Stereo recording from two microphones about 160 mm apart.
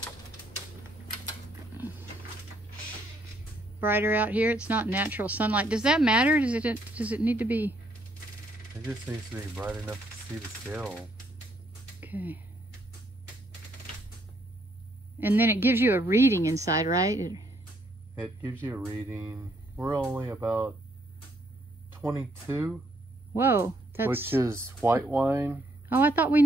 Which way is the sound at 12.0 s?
10° right (ahead or behind).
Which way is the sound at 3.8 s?
15° right (ahead or behind).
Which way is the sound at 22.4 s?
15° right (ahead or behind).